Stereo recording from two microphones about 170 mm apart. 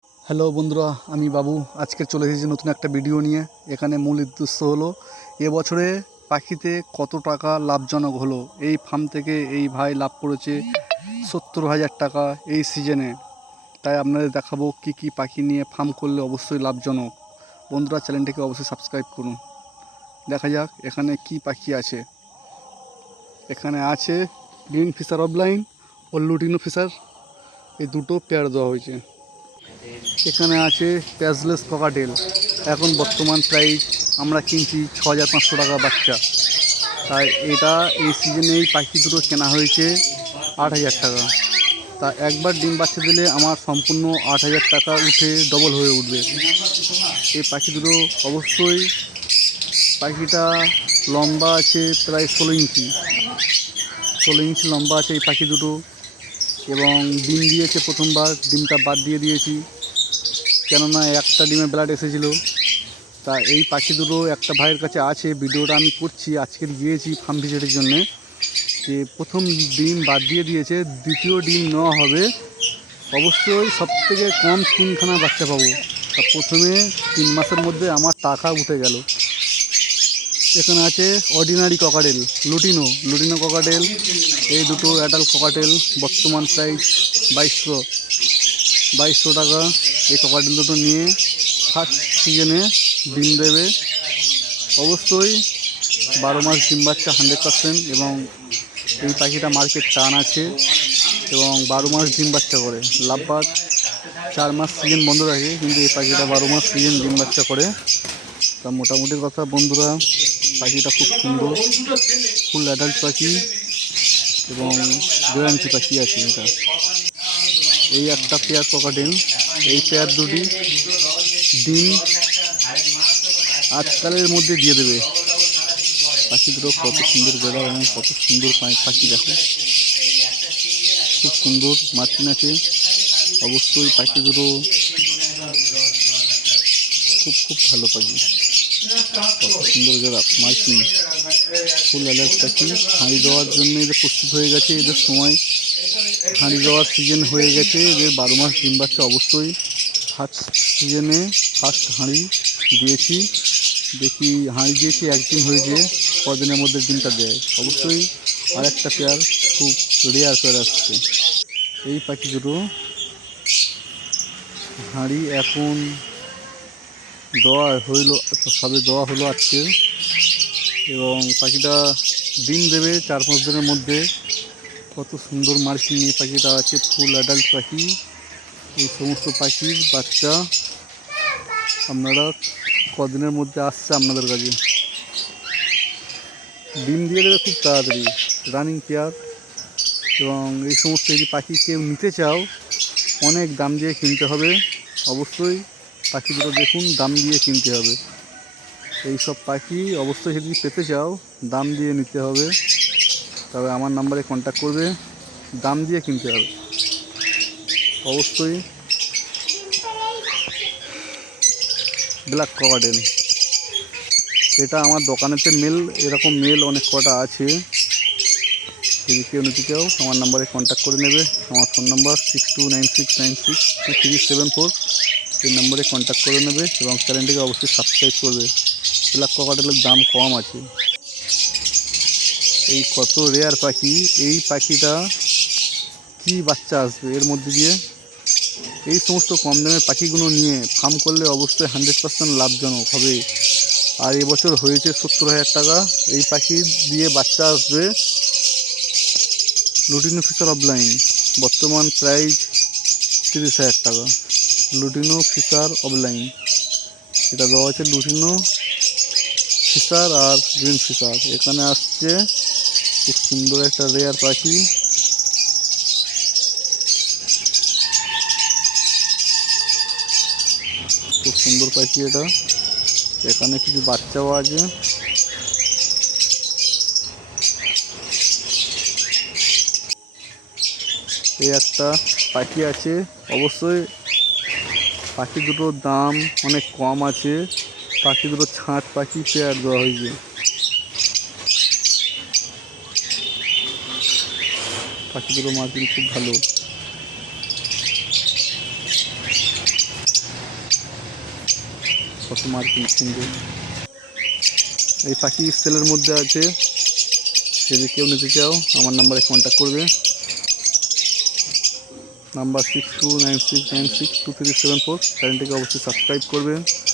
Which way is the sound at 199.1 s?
20° right (ahead or behind).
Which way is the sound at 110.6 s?
10° right (ahead or behind).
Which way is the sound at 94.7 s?
25° right (ahead or behind).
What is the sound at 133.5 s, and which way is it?
Speech, 20° right (ahead or behind).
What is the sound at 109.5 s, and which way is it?
Speech, 25° right (ahead or behind).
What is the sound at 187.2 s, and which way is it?
Speech, 20° right (ahead or behind).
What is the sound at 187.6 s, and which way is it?
Speech, 10° right (ahead or behind).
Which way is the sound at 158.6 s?
25° right (ahead or behind).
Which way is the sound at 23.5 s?
20° right (ahead or behind).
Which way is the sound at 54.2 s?
25° right (ahead or behind).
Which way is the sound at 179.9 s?
10° right (ahead or behind).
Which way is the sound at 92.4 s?
20° right (ahead or behind).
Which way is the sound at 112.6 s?
20° right (ahead or behind).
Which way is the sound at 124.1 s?
25° right (ahead or behind).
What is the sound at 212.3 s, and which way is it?
Speech, 15° right (ahead or behind).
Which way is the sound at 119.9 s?
15° right (ahead or behind).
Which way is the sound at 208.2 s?
15° right (ahead or behind).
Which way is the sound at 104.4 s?
20° right (ahead or behind).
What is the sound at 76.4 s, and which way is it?
Speech, 20° right (ahead or behind).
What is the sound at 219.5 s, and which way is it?
Speech, 5° right (ahead or behind).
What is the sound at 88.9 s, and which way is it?
Speech, 20° right (ahead or behind).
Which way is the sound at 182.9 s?
15° right (ahead or behind).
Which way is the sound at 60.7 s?
25° right (ahead or behind).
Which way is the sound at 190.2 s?
15° right (ahead or behind).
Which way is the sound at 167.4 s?
20° right (ahead or behind).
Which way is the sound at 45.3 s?
20° right (ahead or behind).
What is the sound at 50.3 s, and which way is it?
Speech, 20° right (ahead or behind).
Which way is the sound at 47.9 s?
5° right (ahead or behind).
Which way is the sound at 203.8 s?
15° right (ahead or behind).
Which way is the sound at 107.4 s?
15° right (ahead or behind).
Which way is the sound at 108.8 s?
10° right (ahead or behind).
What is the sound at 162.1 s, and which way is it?
Speech, 25° right (ahead or behind).